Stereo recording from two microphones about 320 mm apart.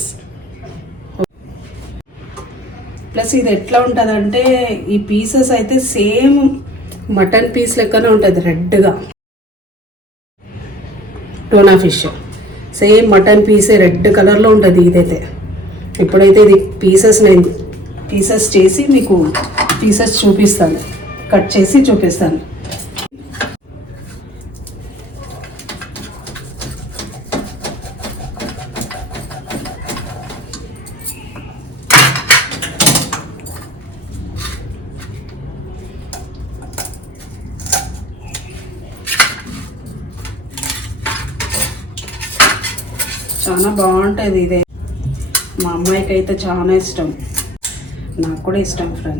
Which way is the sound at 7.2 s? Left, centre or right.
Centre.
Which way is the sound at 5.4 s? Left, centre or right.
Centre.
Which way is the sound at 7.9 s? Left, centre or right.
Right.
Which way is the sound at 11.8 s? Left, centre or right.
Centre.